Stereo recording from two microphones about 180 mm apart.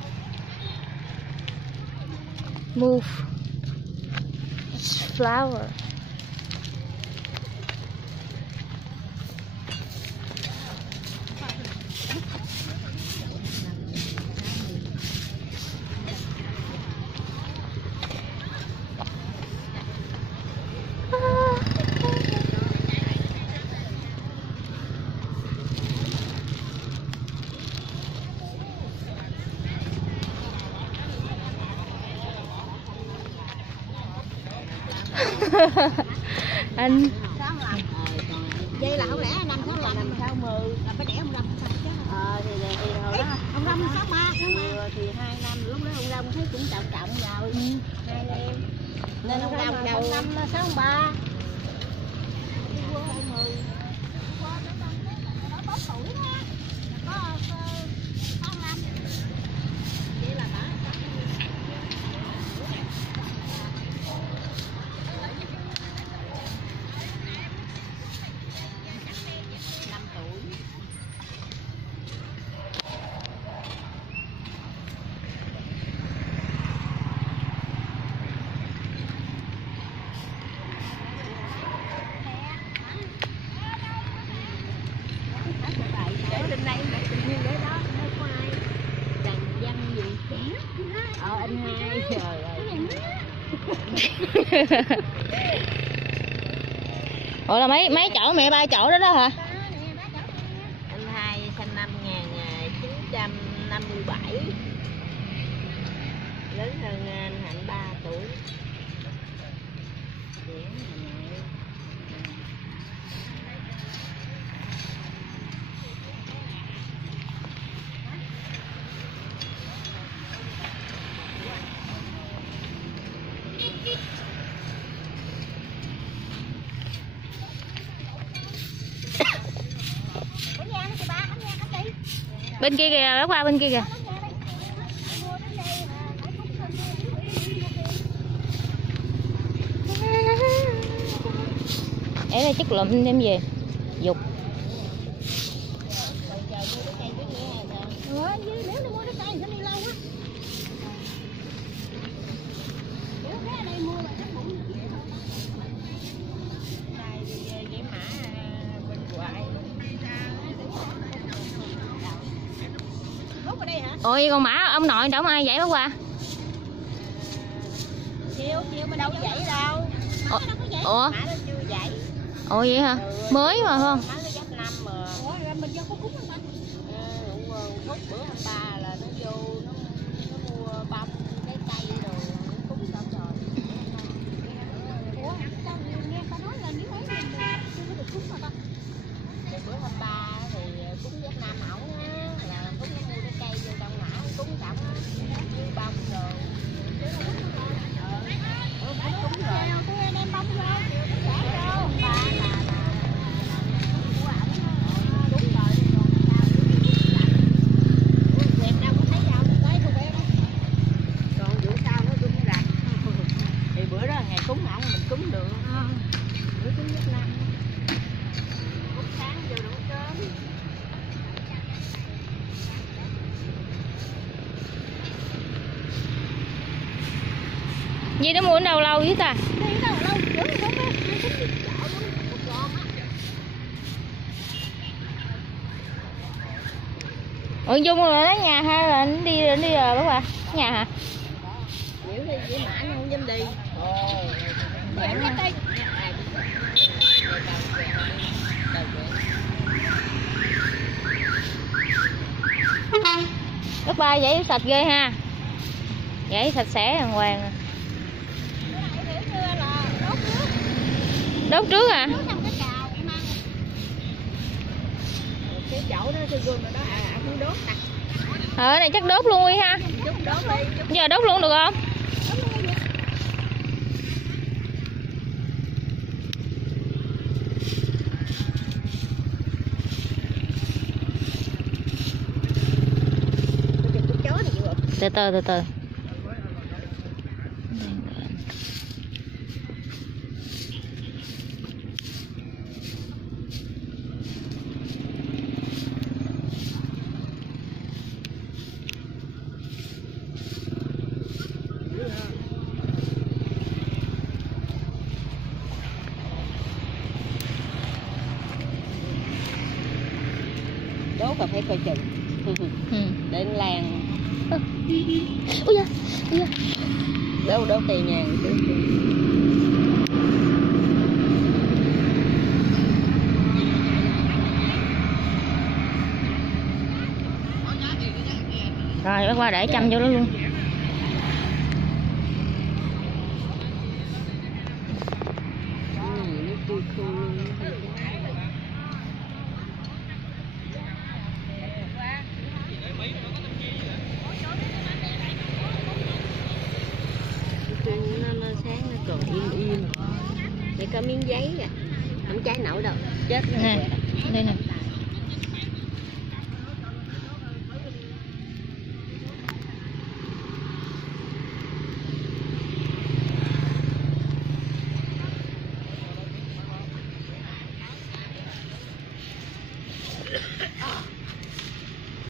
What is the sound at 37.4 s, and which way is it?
Vehicle, 15° right (ahead or behind).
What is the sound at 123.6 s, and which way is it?
Vehicle, 55° right (ahead or behind).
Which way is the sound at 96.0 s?
35° left (ahead or behind).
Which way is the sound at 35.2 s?
5° left (ahead or behind).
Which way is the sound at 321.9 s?
55° left (ahead or behind).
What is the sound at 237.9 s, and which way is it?
A woman's voice, 15° left (ahead or behind).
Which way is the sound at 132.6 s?
10° left (ahead or behind).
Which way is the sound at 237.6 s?
5° right (ahead or behind).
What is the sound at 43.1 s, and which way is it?
Vehicle, 40° left (ahead or behind).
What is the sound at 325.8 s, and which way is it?
Vehicle, 65° left (ahead or behind).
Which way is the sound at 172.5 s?
20° right (ahead or behind).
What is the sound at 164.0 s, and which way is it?
A woman's voice, 15° right (ahead or behind).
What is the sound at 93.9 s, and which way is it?
Speech, centre (ahead or behind).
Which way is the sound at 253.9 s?
10° left (ahead or behind).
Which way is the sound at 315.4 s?
25° left (ahead or behind).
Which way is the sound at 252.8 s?
25° left (ahead or behind).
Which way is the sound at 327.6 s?
25° left (ahead or behind).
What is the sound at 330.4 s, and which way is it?
Vehicle, 60° left (ahead or behind).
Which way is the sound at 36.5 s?
10° right (ahead or behind).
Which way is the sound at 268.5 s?
15° left (ahead or behind).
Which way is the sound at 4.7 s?
20° left (ahead or behind).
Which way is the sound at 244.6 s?
25° right (ahead or behind).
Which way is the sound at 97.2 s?
15° left (ahead or behind).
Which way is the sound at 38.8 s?
15° left (ahead or behind).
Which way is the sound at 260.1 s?
60° left (ahead or behind).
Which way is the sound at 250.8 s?
65° left (ahead or behind).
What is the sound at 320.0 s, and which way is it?
Vehicle, 40° left (ahead or behind).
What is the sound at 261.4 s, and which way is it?
Speech, 10° left (ahead or behind).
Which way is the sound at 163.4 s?
35° right (ahead or behind).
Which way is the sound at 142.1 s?
20° right (ahead or behind).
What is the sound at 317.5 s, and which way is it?
Speech, 15° right (ahead or behind).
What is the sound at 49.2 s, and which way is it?
Speech, 60° right (ahead or behind).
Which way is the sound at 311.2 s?
35° right (ahead or behind).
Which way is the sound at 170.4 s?
30° right (ahead or behind).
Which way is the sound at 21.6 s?
55° left (ahead or behind).